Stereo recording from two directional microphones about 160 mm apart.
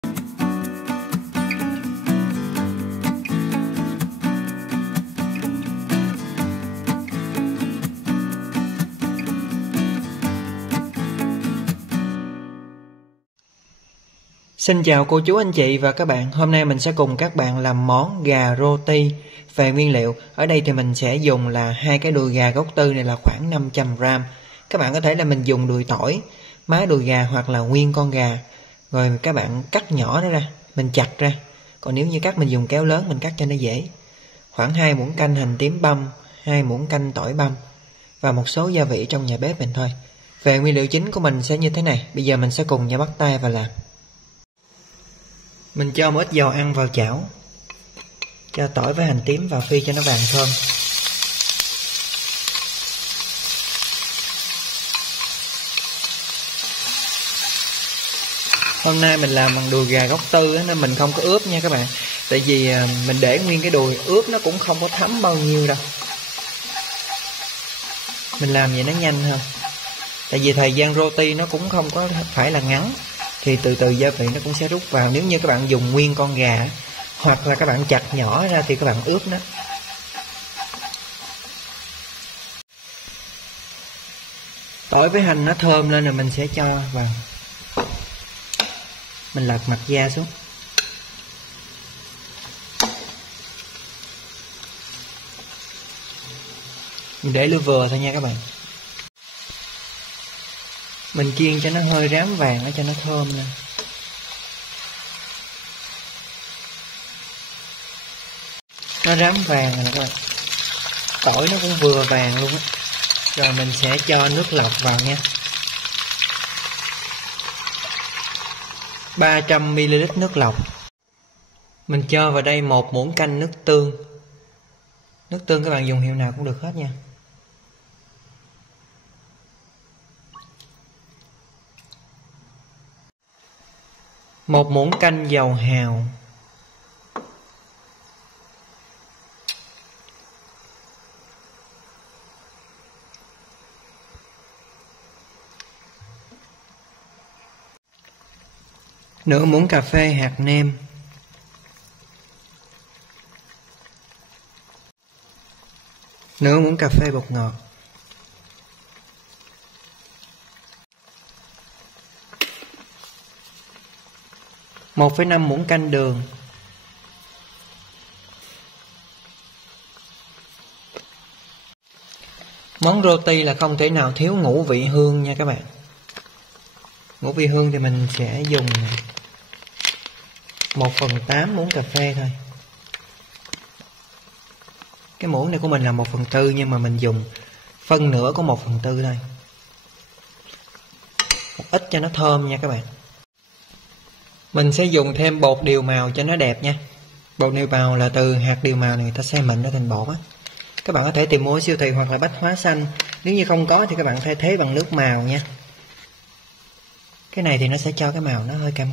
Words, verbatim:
Xin chào cô chú anh chị và các bạn. Hôm nay mình sẽ cùng các bạn làm món gà roti. Về nguyên liệu, ở đây thì mình sẽ dùng là hai cái đùi gà gốc tư này là khoảng năm trăm gam. Các bạn có thể là mình dùng đùi tỏi, má đùi gà hoặc là nguyên con gà. Rồi các bạn cắt nhỏ nó ra, mình chặt ra. Còn nếu như cắt mình dùng kéo lớn mình cắt cho nó dễ. Khoảng hai muỗng canh hành tím băm, hai muỗng canh tỏi băm và một số gia vị trong nhà bếp mình thôi. Về nguyên liệu chính của mình sẽ như thế này. Bây giờ mình sẽ cùng nhau bắt tay và làm. Mình cho một ít dầu ăn vào chảo, cho tỏi với hành tím vào phi cho nó vàng thơm. Hôm nay mình làm bằng đùi gà gốc tư nên mình không có ướp nha các bạn. Tại vì mình để nguyên cái đùi ướp nó cũng không có thấm bao nhiêu đâu. Mình làm vậy nó nhanh hơn. Tại vì thời gian roti nó cũng không có phải là ngắn, thì từ từ gia vị nó cũng sẽ rút vào. Nếu như các bạn dùng nguyên con gà hoặc là các bạn chặt nhỏ ra thì các bạn ướp nó. Tỏi với hành nó thơm lên rồi mình sẽ cho vào. Mình lật mặt da xuống. Mình để lửa vừa thôi nha các bạn. Mình chiên cho nó hơi rám vàng để cho nó thơm lên. Nó rám vàng rồi nè các bạn. Tỏi nó cũng vừa vàng luôn á. Rồi mình sẽ cho nước lọc vào nha. ba trăm mi li lít nước lọc. Mình cho vào đây một muỗng canh nước tương. Nước tương các bạn dùng hiệu nào cũng được hết nha. Một muỗng canh dầu hào. Nửa muỗng cà phê hạt nêm. Nửa muỗng cà phê bột ngọt. một phẩy năm muỗng canh đường. Món roti là không thể nào thiếu ngũ vị hương nha các bạn. Ngũ vị hương thì mình sẽ dùng một phần tám muỗng cà phê thôi. Cái muỗng này của mình là một phần tư nhưng mà mình dùng phân nửa của một phần tư thôi. Một ít cho nó thơm nha các bạn. Mình sẽ dùng thêm bột điều màu cho nó đẹp nha. Bột điều màu là từ hạt điều màu này người ta xay mịn nó thành bột á. Các bạn có thể tìm mua ở siêu thị hoặc là bách hóa xanh. Nếu như không có thì các bạn thay thế bằng nước màu nha. Cái này thì nó sẽ cho cái màu nó hơi cam.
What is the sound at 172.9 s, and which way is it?
A man's voice, 40° right (ahead or behind).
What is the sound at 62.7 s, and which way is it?
Speech, 55° right (ahead or behind).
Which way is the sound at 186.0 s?
60° right (ahead or behind).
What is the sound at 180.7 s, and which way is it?
Speech, 5° right (ahead or behind).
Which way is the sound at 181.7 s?
45° right (ahead or behind).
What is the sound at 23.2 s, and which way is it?
A man's voice, 40° right (ahead or behind).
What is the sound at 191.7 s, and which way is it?
Speech, 45° right (ahead or behind).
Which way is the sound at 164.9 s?
55° right (ahead or behind).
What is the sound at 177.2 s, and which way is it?
A man's voice, 50° right (ahead or behind).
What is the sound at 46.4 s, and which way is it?
Speech, 45° right (ahead or behind).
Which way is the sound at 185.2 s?
40° right (ahead or behind).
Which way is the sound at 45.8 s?
50° right (ahead or behind).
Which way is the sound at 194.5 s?
40° right (ahead or behind).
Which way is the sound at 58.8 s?
55° right (ahead or behind).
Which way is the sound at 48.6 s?
50° right (ahead or behind).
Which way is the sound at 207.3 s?
45° right (ahead or behind).